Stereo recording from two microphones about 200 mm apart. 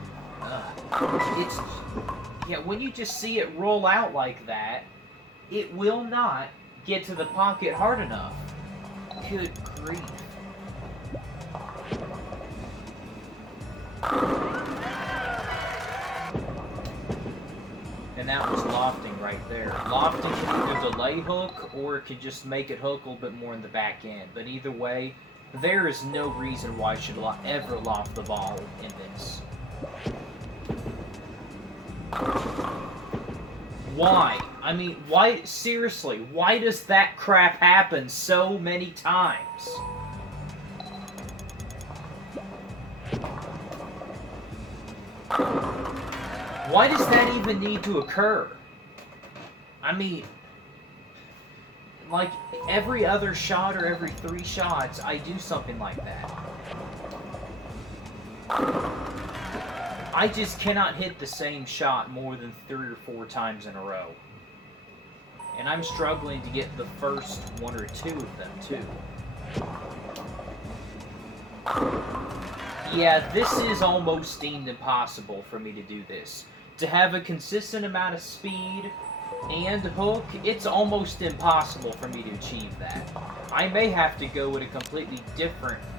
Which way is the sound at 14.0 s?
Centre (ahead or behind).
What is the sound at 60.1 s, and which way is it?
A man's voice, 15° right (ahead or behind).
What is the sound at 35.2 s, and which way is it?
Speech, 20° right (ahead or behind).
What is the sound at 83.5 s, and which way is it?
Speech, 15° right (ahead or behind).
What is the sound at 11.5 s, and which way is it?
Music, centre (ahead or behind).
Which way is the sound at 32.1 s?
Centre (ahead or behind).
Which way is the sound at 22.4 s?
20° right (ahead or behind).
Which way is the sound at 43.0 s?
Centre (ahead or behind).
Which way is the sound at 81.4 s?
15° right (ahead or behind).